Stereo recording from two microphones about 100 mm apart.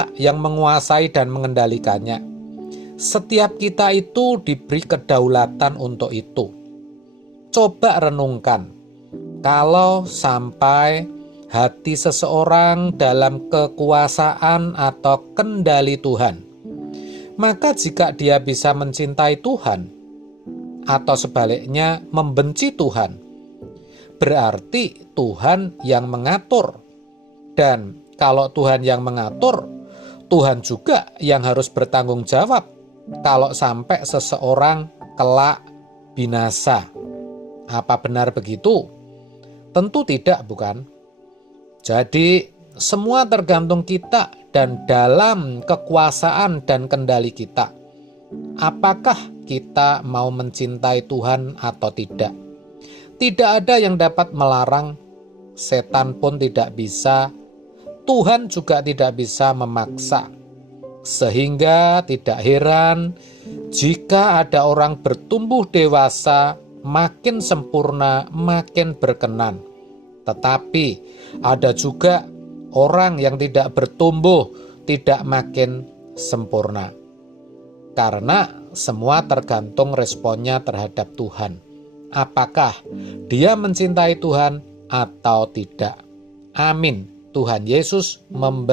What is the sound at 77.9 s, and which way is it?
Speech, 75° right (ahead or behind).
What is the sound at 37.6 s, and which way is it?
Speech, 75° right (ahead or behind).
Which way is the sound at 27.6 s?
80° right.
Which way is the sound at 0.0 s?
70° right (ahead or behind).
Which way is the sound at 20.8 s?
75° right (ahead or behind).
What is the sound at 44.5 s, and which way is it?
A man's voice, 70° right (ahead or behind).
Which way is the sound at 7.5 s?
70° right (ahead or behind).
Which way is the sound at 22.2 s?
65° right (ahead or behind).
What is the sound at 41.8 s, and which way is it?
Speech, 75° right (ahead or behind).